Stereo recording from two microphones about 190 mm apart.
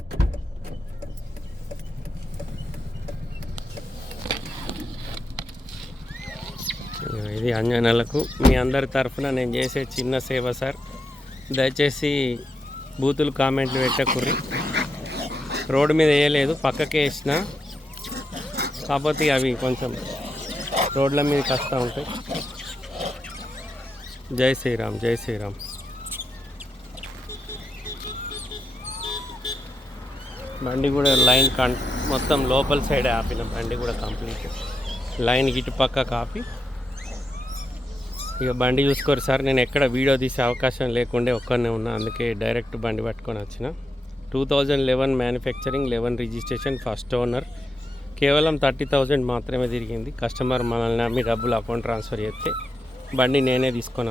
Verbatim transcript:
ఇది అంజనలకు మీ అందరి తరఫున నేను చేసే చిన్న సేవ సార్. దయచేసి బూతులు కామెంట్లు పెట్టకుర్రి. రోడ్డు మీద వేయలేదు, పక్కకే వేసిన. కాకపోతే అవి కొంచెం రోడ్ల మీద వస్తూ ఉంటాయి. జై శ్రీరామ్, జై శ్రీరామ్. బండి కూడా లైన్ కన్ మొత్తం లోపల సైడ్ ఆపిన బండి కూడా కంప్లీట్ లైన్ ఇటు పక్క కాపి ఇక బండి చూసుకోరు సార్. నేను ఎక్కడ వీడియో తీసే అవకాశం లేకుండే ఒక్కనే ఉన్నా, అందుకే డైరెక్ట్ బండి పట్టుకొని వచ్చిన. Two thousand eleven manufacturing, eleven registration, first owner. కేవలం థర్టీ థౌజండ్ మాత్రమే తిరిగింది. కస్టమర్ మనల్ని నమ్మి డబ్బులు అకౌంట్ ట్రాన్స్ఫర్ చేస్తే బండి నేనే తీసుకొని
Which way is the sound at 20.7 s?
35° right (ahead or behind).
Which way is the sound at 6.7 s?
5° left (ahead or behind).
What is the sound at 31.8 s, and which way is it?
Speech, 75° left (ahead or behind).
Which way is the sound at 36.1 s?
Centre (ahead or behind).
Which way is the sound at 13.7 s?
20° right (ahead or behind).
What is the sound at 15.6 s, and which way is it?
Speech, centre (ahead or behind).